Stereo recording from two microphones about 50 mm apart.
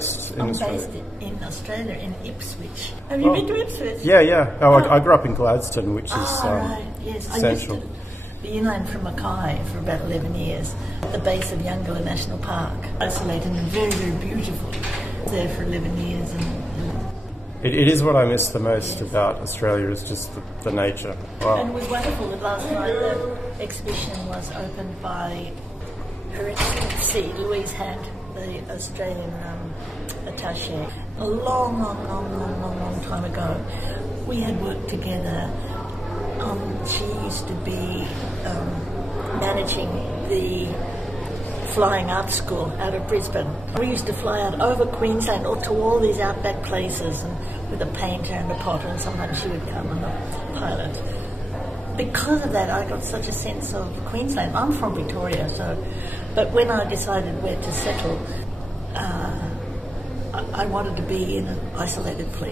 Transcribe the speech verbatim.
In I'm Australia. based in Australia, in Ipswich. Have you oh. been to Ipswich? Yeah, yeah. Oh, oh. I, I grew up in Gladstone, which is oh, um, right. yes. central. I used to be inland from Mackay for about eleven years, at the base of Yungala National Park. Isolated and very, very beautiful. There for eleven years. And, and it, it is what I miss the most yes. about Australia, is just the, the nature. Wow. And it was wonderful that last night the exhibition was opened by Her Excellency Louise Hunt, the Australian um, attaché. A long, long, long, long, long, long time ago, we had worked together. Um, she used to be um, managing the Flying Art School out of Brisbane. We used to fly out over Queensland or to all these outback places, and with a painter and a potter, and sometimes she would come on a pilot. Because of that, I got such a sense of Queensland. I'm from Victoria, so, but when I decided where to settle, uh, I, I wanted to be in an isolated place.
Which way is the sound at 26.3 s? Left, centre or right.
Right.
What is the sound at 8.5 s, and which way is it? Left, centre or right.
A woman's voice, right.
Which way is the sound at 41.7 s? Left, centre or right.
Right.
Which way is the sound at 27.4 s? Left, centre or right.
Centre.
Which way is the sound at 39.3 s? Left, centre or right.
Right.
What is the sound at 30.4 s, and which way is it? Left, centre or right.
Speech, right.